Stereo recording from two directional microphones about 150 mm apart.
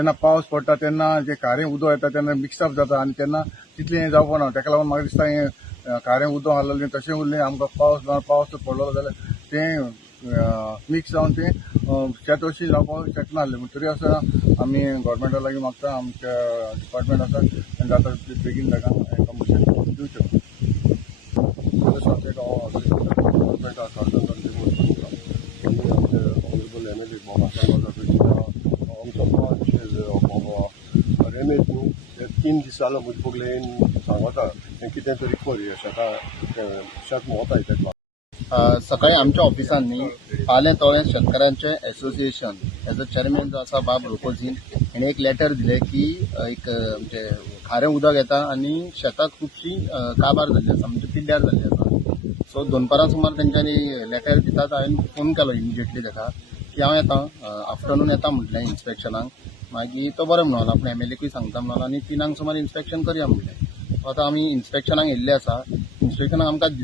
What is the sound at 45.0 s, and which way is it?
Speech, 35° left (ahead or behind).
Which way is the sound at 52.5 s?
30° left (ahead or behind).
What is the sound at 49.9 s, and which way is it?
Speech, 30° left (ahead or behind).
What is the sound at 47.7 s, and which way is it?
Speech, 25° left (ahead or behind).